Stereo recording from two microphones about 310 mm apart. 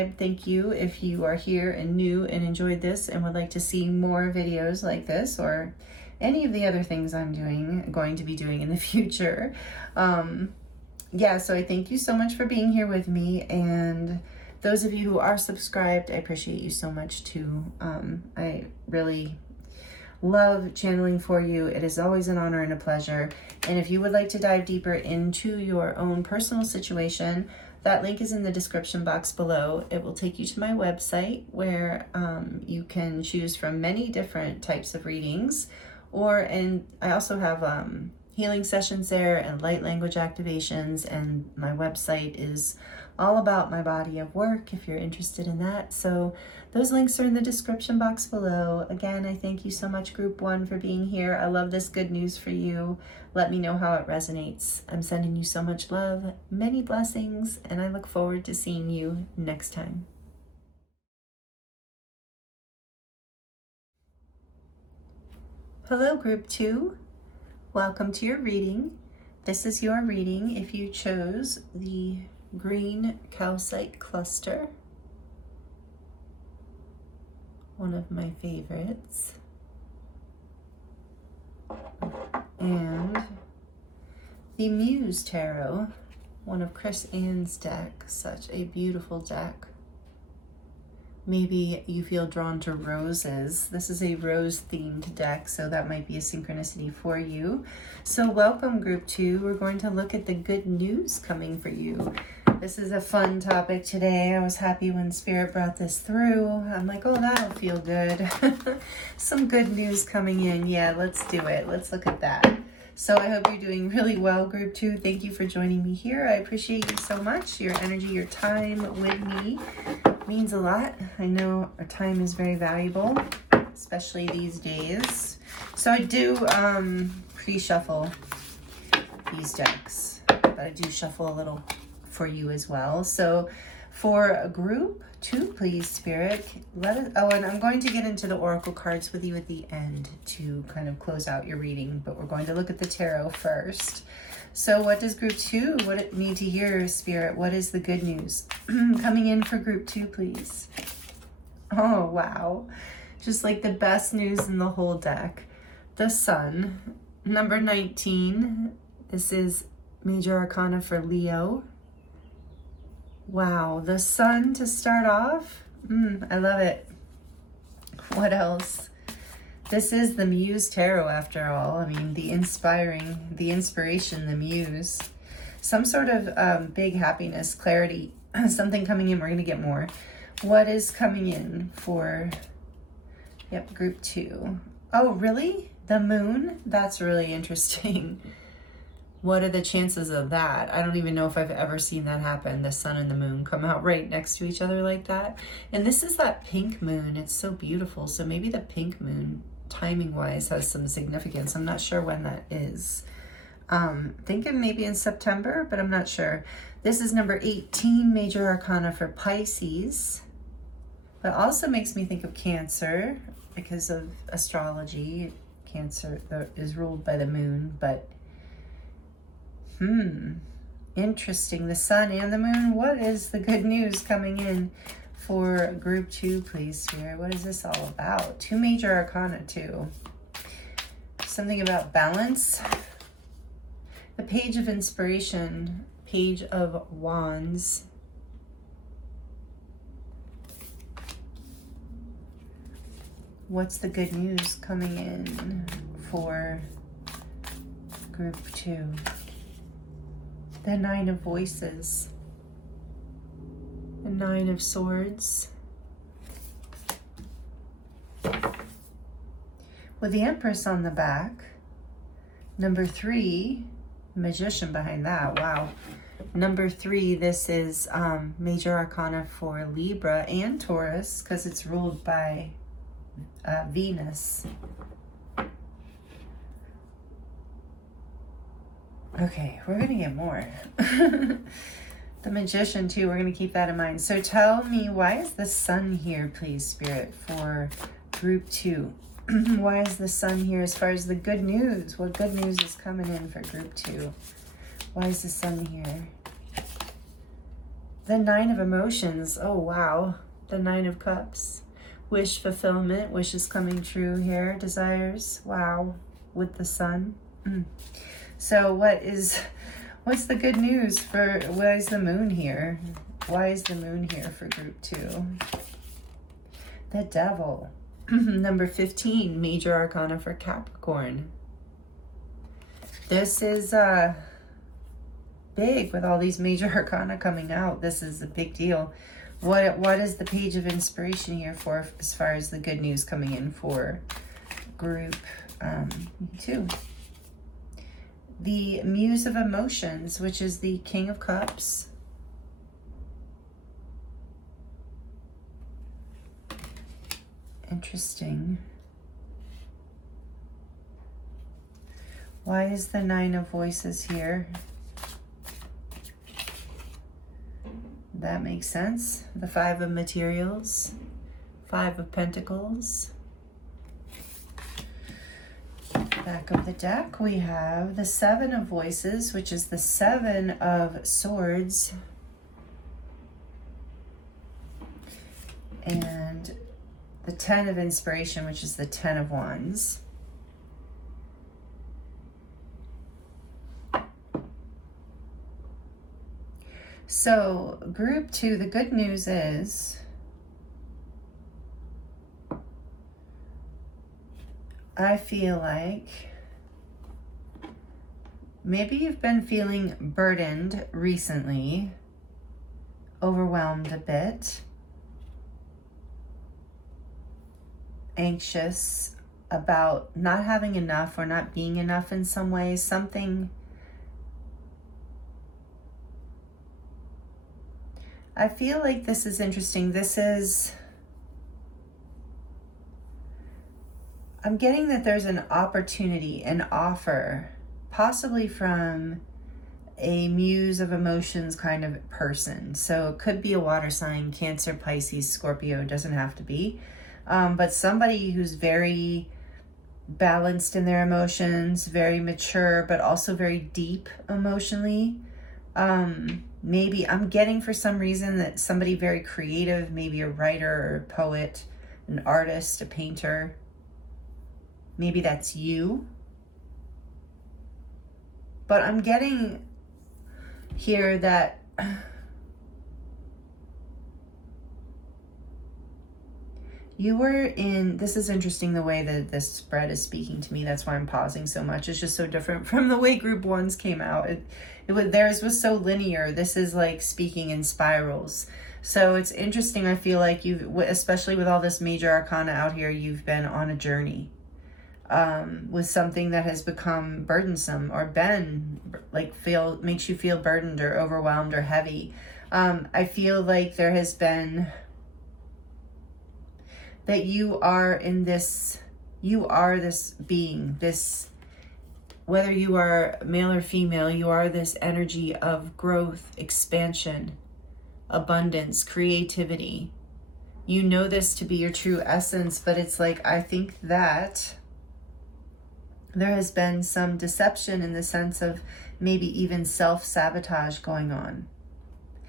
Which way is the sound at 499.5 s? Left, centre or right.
Centre.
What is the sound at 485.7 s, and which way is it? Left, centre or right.
A woman's voice, centre.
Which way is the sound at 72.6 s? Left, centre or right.
Centre.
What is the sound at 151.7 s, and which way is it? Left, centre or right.
Speech, centre.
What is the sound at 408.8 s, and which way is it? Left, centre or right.
Speech, centre.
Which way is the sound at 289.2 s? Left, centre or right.
Centre.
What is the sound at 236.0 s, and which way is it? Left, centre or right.
A woman's voice, centre.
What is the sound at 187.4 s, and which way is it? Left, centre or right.
Speech, centre.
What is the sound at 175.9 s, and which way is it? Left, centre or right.
Speech, centre.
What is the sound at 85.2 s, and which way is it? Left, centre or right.
Speech, centre.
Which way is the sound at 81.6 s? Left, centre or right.
Centre.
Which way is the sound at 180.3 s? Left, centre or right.
Centre.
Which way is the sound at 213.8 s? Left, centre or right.
Centre.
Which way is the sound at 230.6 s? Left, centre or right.
Centre.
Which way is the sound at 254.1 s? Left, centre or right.
Centre.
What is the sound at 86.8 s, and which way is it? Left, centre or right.
Speech, centre.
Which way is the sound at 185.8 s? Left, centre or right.
Centre.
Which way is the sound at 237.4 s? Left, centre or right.
Centre.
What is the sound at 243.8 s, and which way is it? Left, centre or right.
Speech, centre.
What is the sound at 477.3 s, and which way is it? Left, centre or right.
A woman's voice, centre.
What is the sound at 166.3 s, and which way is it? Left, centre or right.
Speech, centre.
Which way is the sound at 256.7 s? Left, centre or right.
Centre.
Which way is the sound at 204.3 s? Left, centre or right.
Centre.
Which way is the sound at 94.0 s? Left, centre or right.
Centre.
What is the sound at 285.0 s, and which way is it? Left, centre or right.
Speech, centre.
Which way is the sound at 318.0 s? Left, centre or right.
Centre.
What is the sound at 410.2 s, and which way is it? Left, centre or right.
Speech, centre.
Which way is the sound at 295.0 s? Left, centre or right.
Centre.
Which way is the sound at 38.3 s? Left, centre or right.
Centre.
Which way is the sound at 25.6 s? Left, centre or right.
Centre.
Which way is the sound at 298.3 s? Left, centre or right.
Centre.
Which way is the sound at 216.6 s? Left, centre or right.
Centre.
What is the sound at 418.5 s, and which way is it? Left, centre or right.
Speech, centre.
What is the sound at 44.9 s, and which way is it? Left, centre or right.
Speech, centre.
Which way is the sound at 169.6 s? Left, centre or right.
Centre.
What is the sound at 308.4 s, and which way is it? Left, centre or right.
Speech, centre.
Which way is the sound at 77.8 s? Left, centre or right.
Centre.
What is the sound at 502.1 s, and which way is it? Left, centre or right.
Speech, centre.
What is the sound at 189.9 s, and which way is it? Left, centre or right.
Speech, centre.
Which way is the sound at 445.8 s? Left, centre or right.
Centre.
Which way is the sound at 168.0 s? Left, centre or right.
Centre.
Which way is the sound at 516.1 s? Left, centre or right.
Centre.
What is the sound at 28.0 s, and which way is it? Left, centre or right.
Speech, centre.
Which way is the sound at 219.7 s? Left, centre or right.
Centre.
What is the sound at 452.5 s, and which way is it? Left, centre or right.
Speech, centre.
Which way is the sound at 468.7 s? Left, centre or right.
Centre.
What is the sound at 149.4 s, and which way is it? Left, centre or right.
Speech, centre.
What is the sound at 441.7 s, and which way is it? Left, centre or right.
Speech, centre.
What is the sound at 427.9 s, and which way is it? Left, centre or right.
Speech, centre.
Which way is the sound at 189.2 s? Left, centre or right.
Centre.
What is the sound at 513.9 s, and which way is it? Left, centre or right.
Speech, centre.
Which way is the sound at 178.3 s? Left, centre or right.
Centre.